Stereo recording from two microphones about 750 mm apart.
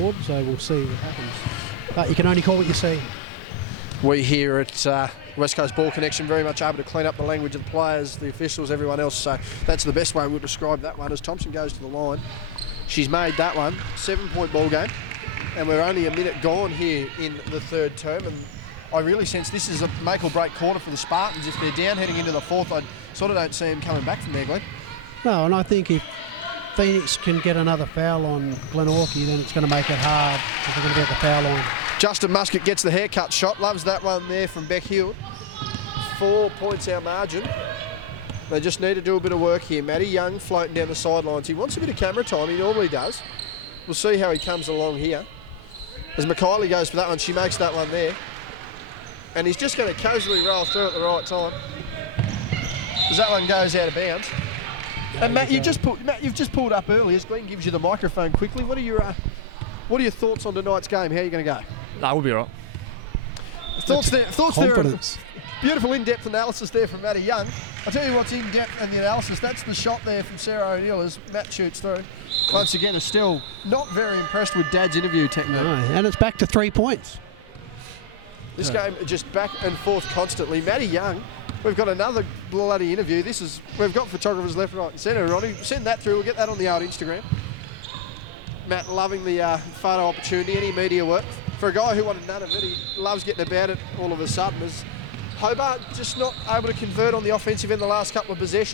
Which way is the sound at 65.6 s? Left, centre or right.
Left.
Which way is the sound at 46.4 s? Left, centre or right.
Left.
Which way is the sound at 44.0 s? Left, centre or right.
Left.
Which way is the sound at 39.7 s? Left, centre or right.
Left.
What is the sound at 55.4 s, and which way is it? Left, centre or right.
Speech, left.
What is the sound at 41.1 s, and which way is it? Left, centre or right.
Speech, left.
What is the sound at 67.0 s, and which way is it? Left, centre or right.
Speech, left.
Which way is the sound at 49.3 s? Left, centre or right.
Left.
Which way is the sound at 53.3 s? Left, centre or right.
Left.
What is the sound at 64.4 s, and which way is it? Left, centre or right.
Speech, left.